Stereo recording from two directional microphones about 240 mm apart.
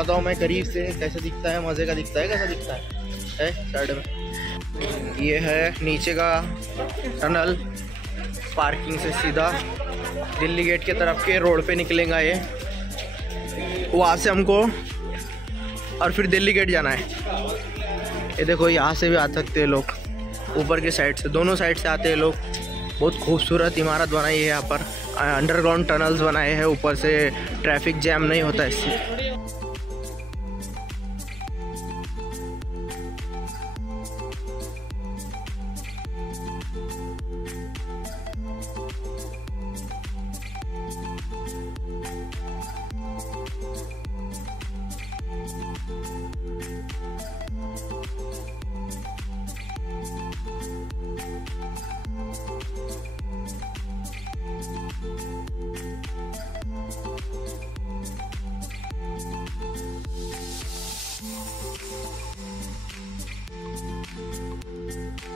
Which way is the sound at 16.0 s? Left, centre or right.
Centre.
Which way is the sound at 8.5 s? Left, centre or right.
Centre.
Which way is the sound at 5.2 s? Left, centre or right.
Centre.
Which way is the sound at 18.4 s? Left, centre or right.
Centre.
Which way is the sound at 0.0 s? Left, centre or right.
Centre.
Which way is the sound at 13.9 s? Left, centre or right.
Centre.